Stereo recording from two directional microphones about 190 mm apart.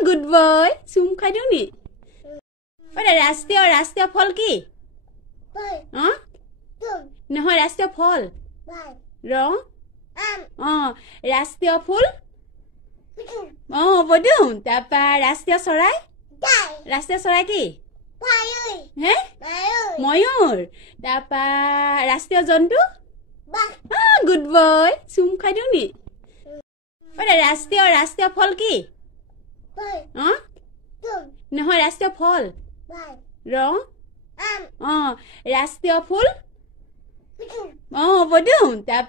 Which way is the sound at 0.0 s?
20° left (ahead or behind).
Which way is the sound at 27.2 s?
25° left (ahead or behind).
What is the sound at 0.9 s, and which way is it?
A woman's voice, 40° left (ahead or behind).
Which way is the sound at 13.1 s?
25° left (ahead or behind).